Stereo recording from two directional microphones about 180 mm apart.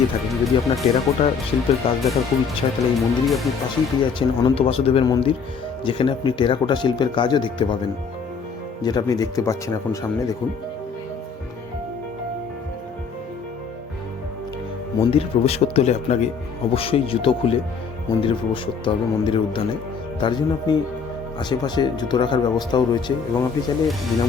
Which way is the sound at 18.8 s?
30° left (ahead or behind).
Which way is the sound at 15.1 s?
35° left (ahead or behind).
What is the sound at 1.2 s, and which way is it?
Speech, 35° left (ahead or behind).